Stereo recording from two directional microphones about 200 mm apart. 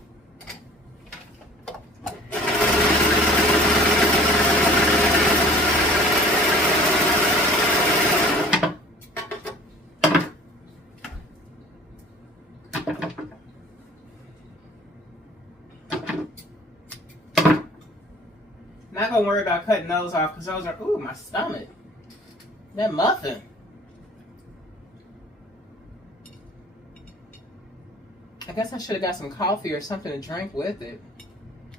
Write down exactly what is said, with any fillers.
Not gonna worry about cutting those off because those are, ooh, my stomach. That muffin. I guess I should have got some coffee or something to drink with it.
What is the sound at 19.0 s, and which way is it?
Speech, 15° left (ahead or behind).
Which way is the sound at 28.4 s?
20° left (ahead or behind).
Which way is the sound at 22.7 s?
20° left (ahead or behind).